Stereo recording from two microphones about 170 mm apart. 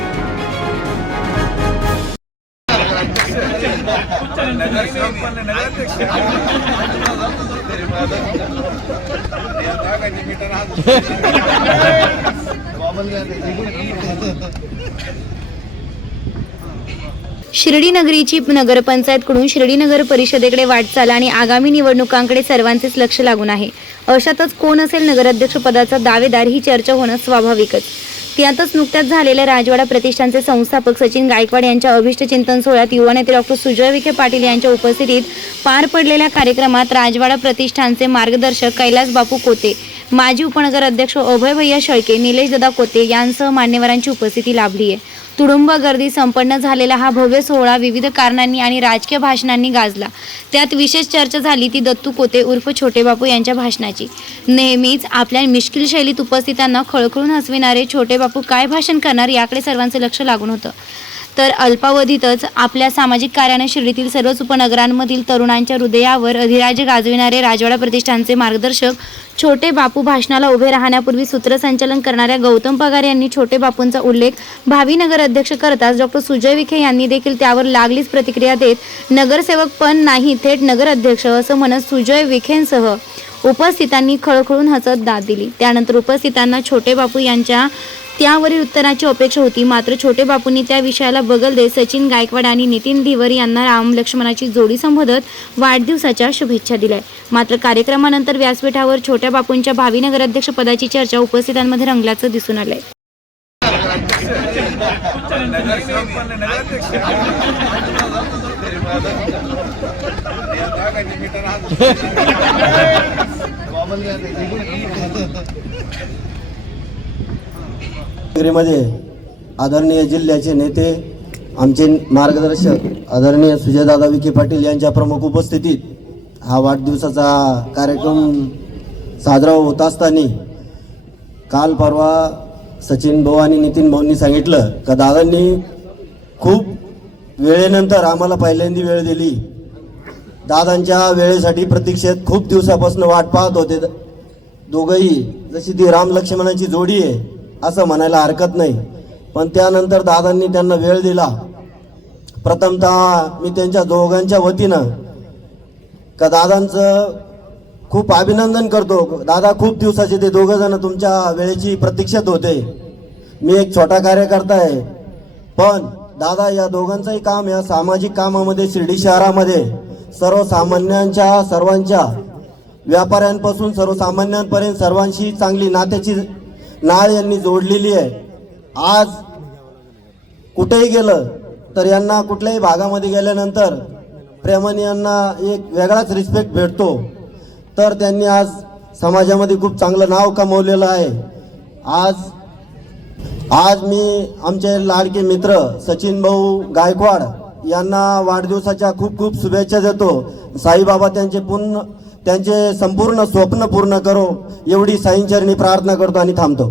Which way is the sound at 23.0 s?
5° right (ahead or behind).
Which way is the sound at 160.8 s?
20° left (ahead or behind).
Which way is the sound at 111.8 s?
45° right (ahead or behind).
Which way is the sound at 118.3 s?
20° left (ahead or behind).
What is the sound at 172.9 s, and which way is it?
Music, 20° left (ahead or behind).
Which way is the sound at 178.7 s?
20° left (ahead or behind).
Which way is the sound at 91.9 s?
10° left (ahead or behind).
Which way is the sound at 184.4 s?
20° left (ahead or behind).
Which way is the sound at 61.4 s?
5° left (ahead or behind).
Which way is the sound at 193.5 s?
20° left (ahead or behind).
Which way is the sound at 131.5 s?
20° left (ahead or behind).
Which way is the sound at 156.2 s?
20° left (ahead or behind).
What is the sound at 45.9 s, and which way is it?
Speech, 10° right (ahead or behind).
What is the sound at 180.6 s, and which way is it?
Music, 20° left (ahead or behind).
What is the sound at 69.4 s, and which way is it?
Speech, centre (ahead or behind).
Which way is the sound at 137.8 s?
20° left (ahead or behind).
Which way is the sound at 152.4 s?
20° left (ahead or behind).